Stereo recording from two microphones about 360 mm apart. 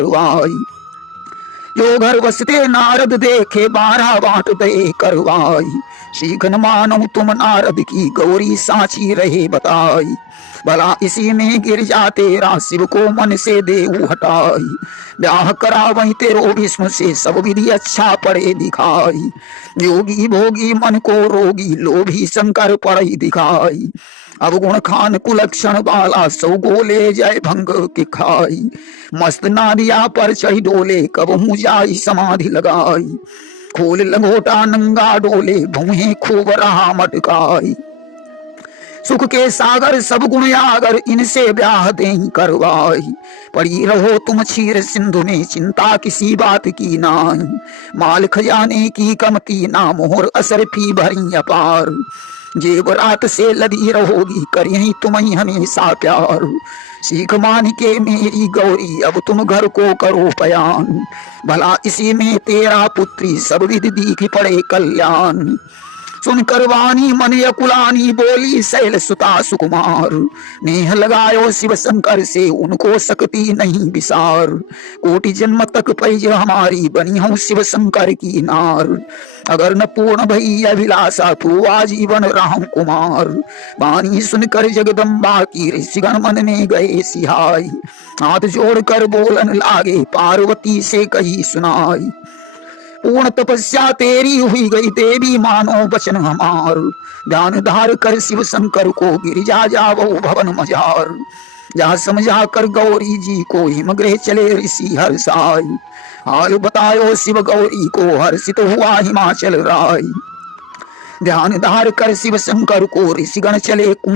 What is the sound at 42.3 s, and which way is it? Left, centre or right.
Speech, left.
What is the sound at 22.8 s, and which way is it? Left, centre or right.
Speech, centre.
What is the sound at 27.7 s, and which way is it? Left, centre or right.
Speech, left.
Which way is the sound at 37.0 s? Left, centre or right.
Left.